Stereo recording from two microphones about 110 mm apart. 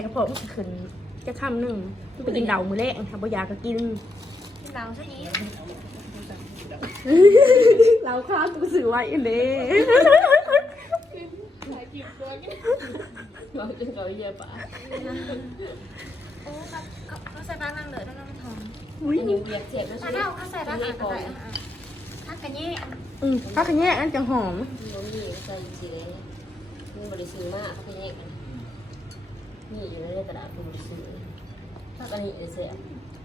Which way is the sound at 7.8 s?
80° right.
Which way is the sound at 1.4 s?
Centre (ahead or behind).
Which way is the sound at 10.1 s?
20° right (ahead or behind).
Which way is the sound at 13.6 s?
40° left (ahead or behind).